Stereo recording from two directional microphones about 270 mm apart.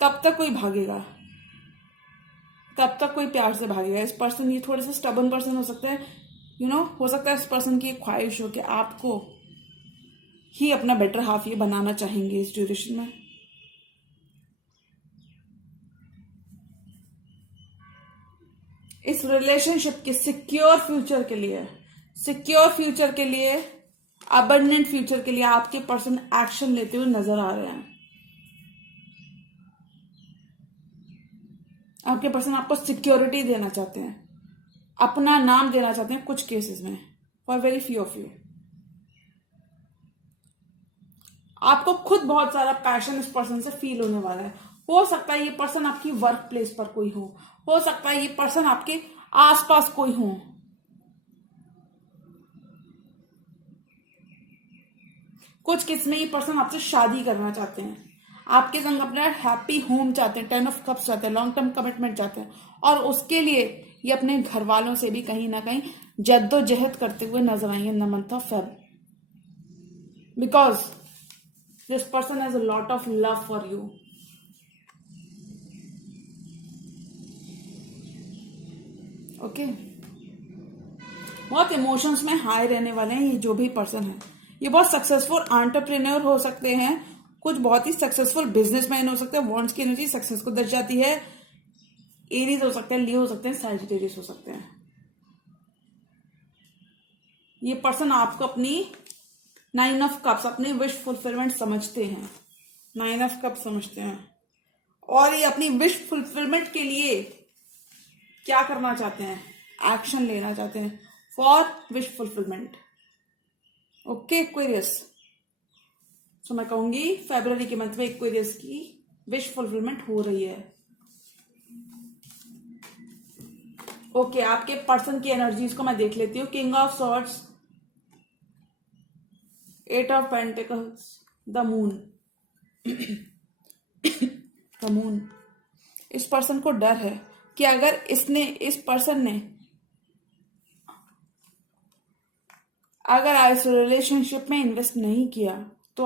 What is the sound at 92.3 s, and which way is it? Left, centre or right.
Speech, right.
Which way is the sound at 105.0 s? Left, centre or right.
Right.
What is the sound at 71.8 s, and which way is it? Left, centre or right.
A woman's voice, right.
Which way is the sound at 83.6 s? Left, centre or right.
Right.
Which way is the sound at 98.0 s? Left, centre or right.
Right.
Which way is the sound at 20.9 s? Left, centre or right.
Right.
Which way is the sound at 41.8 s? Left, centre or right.
Right.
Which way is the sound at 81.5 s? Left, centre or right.
Right.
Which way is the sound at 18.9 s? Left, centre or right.
Right.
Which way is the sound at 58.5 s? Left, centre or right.
Right.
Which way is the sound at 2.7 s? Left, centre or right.
Right.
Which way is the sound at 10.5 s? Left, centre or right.
Right.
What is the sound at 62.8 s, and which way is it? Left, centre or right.
A woman's voice, right.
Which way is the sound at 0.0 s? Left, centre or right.
Right.